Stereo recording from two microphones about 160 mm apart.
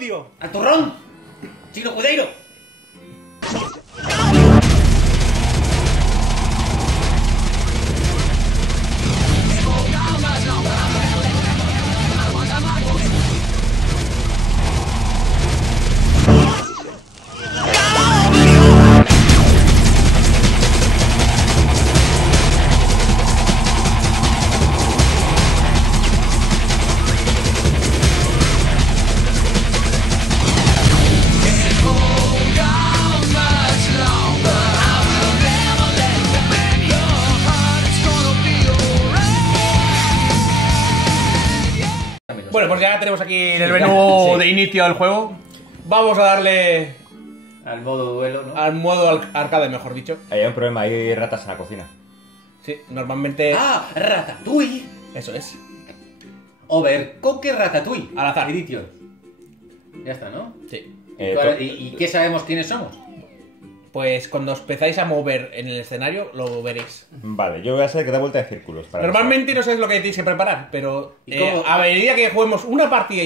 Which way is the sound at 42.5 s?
40° right (ahead or behind).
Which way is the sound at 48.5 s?
40° right (ahead or behind).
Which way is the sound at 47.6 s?
55° left (ahead or behind).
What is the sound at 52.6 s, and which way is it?
Speech, 40° right (ahead or behind).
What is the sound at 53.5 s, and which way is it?
Speech, 60° left (ahead or behind).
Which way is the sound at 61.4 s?
55° left (ahead or behind).